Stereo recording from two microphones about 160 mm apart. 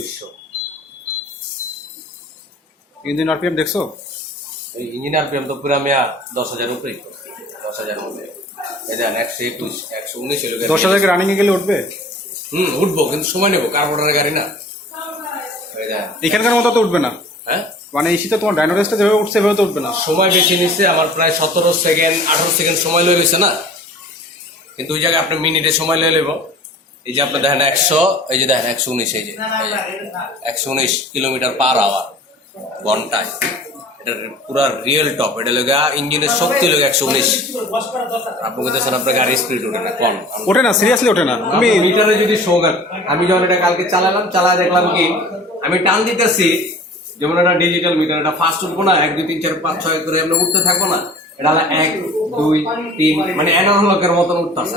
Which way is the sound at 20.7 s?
60° right (ahead or behind).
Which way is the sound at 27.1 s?
40° right (ahead or behind).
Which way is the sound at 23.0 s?
50° right (ahead or behind).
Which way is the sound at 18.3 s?
10° right (ahead or behind).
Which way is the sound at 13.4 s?
60° right (ahead or behind).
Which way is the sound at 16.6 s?
10° right (ahead or behind).